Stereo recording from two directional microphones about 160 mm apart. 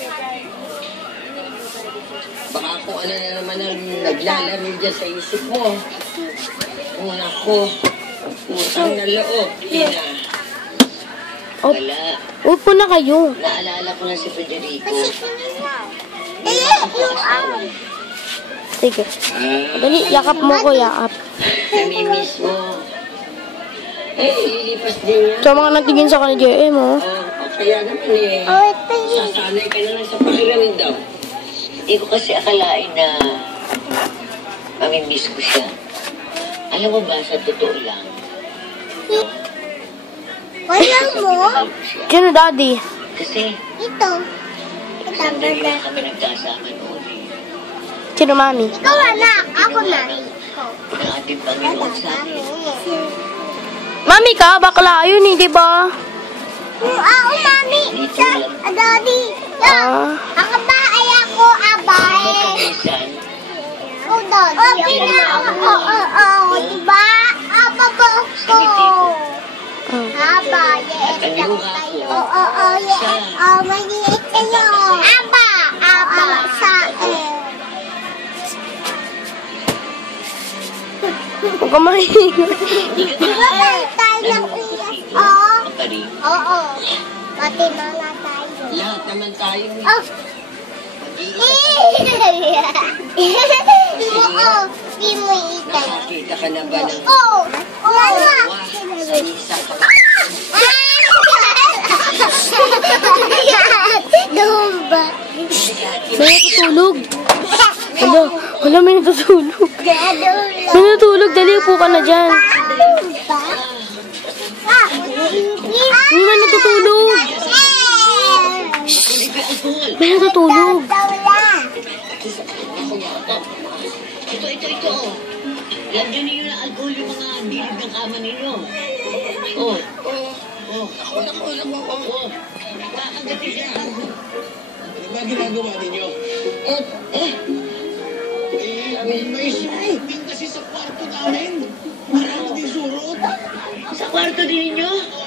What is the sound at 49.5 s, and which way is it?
A woman's voice, 20° right (ahead or behind).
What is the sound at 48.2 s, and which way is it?
A woman's voice, 5° right (ahead or behind).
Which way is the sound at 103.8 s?
25° left (ahead or behind).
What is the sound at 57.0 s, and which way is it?
Music, centre (ahead or behind).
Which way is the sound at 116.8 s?
15° left (ahead or behind).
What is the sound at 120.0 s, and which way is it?
A child's voice, centre (ahead or behind).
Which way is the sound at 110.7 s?
Centre (ahead or behind).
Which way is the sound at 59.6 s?
Centre (ahead or behind).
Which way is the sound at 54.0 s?
Centre (ahead or behind).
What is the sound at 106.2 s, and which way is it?
Speech, 5° right (ahead or behind).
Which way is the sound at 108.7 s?
15° left (ahead or behind).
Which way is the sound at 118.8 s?
5° left (ahead or behind).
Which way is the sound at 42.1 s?
10° left (ahead or behind).